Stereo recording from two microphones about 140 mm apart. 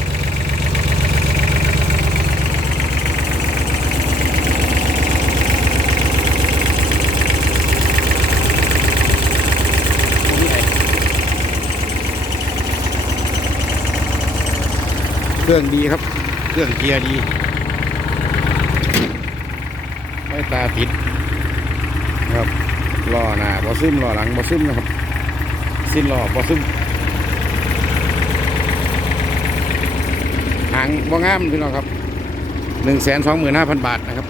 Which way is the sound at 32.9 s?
15° right (ahead or behind).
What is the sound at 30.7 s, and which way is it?
Speech, 5° left (ahead or behind).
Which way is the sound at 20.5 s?
10° right (ahead or behind).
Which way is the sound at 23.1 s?
20° right (ahead or behind).